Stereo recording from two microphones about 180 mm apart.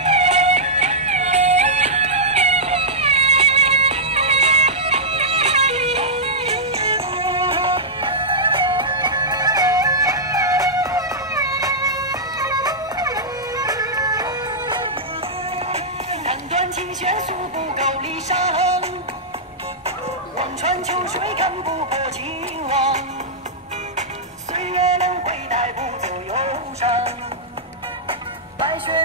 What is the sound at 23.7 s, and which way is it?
Music, 40° right (ahead or behind).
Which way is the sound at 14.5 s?
25° right (ahead or behind).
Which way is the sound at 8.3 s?
30° right (ahead or behind).